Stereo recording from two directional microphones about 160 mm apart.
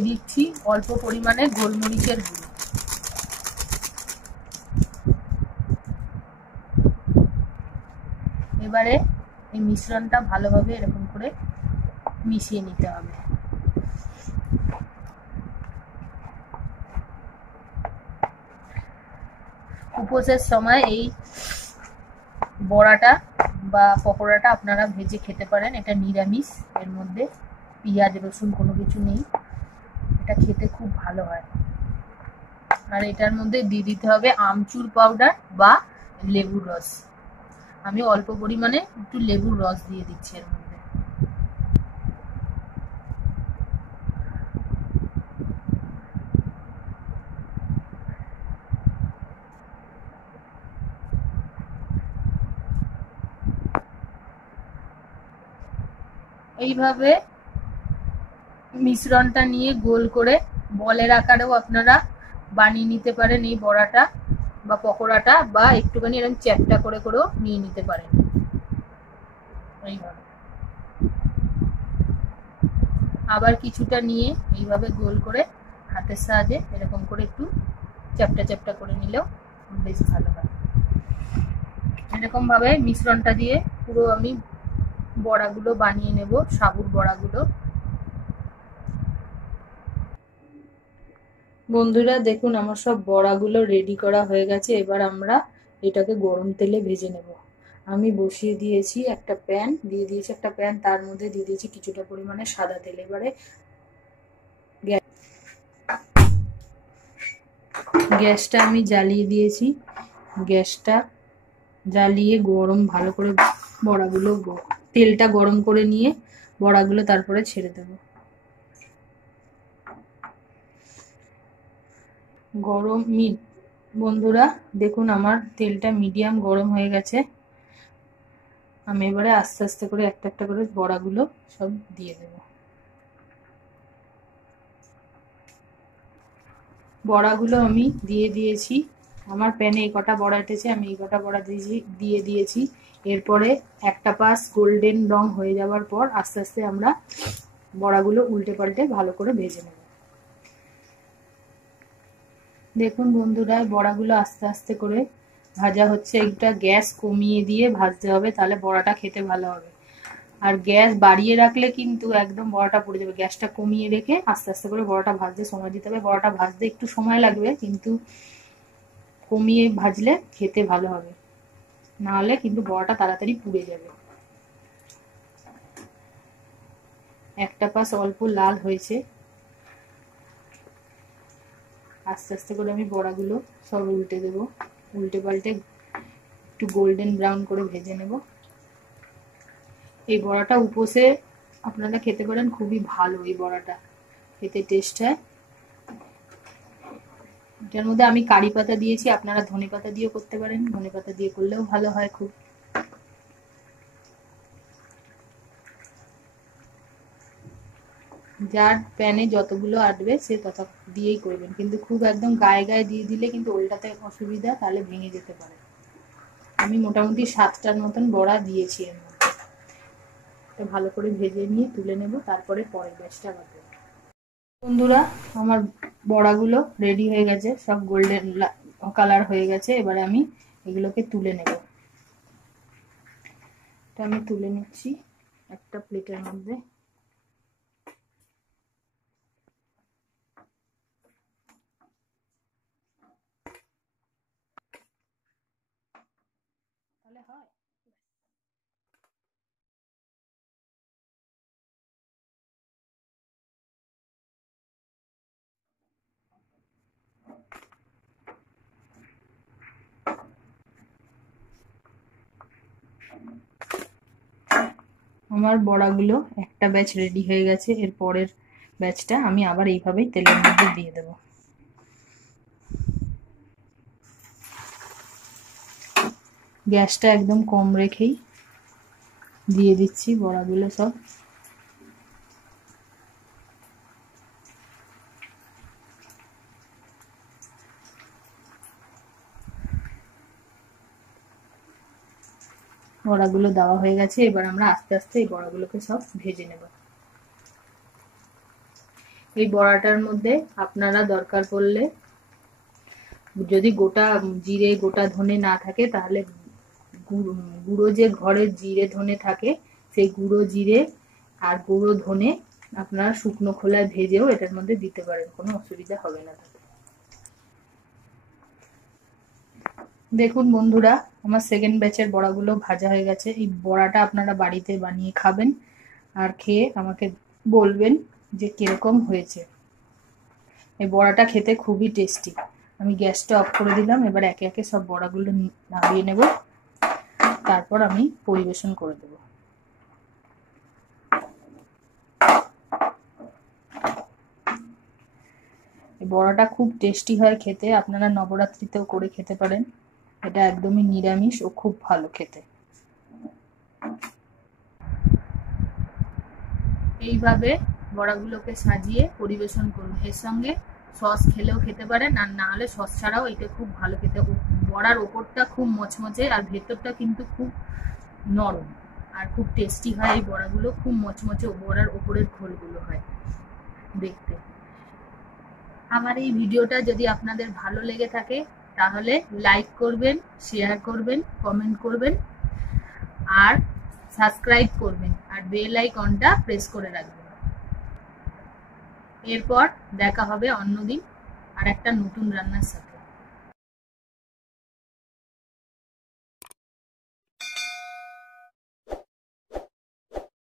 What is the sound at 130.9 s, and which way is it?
A woman's voice, 50° right (ahead or behind).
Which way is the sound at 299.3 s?
30° right (ahead or behind).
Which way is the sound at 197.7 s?
45° right (ahead or behind).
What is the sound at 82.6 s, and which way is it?
Speech, 10° left (ahead or behind).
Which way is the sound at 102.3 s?
70° left (ahead or behind).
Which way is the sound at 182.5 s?
50° right (ahead or behind).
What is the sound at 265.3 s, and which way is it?
Speech, 55° right (ahead or behind).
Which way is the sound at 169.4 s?
45° right (ahead or behind).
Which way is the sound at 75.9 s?
20° left (ahead or behind).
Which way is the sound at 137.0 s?
35° right (ahead or behind).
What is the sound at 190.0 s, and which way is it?
A woman's voice, 45° right (ahead or behind).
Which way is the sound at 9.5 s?
5° left (ahead or behind).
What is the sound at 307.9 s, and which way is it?
Speech, 25° right (ahead or behind).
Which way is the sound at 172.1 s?
45° right (ahead or behind).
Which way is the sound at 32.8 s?
Centre (ahead or behind).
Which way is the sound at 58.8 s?
15° left (ahead or behind).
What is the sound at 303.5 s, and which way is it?
Speech, 35° right (ahead or behind).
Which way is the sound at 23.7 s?
Centre (ahead or behind).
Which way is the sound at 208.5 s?
50° right (ahead or behind).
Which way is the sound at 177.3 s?
45° right (ahead or behind).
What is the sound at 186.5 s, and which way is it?
Speech, 45° right (ahead or behind).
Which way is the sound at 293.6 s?
55° right (ahead or behind).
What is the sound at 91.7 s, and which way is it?
Speech, 35° left (ahead or behind).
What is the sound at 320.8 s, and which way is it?
Speech, 55° right (ahead or behind).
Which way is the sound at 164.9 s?
40° right (ahead or behind).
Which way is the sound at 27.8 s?
Centre (ahead or behind).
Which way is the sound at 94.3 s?
40° left (ahead or behind).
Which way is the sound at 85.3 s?
10° left (ahead or behind).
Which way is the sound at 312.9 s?
30° right (ahead or behind).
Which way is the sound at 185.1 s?
45° right (ahead or behind).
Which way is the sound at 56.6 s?
20° left (ahead or behind).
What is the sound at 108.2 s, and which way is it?
Speech, 70° right (ahead or behind).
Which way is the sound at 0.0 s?
15° left (ahead or behind).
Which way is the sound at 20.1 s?
Centre (ahead or behind).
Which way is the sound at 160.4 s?
40° right (ahead or behind).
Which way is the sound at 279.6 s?
50° right (ahead or behind).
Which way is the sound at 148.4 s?
40° right (ahead or behind).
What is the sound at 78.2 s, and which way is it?
A woman's voice, 25° left (ahead or behind).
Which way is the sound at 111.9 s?
70° right (ahead or behind).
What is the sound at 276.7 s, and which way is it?
Speech, 55° right (ahead or behind).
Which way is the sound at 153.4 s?
45° right (ahead or behind).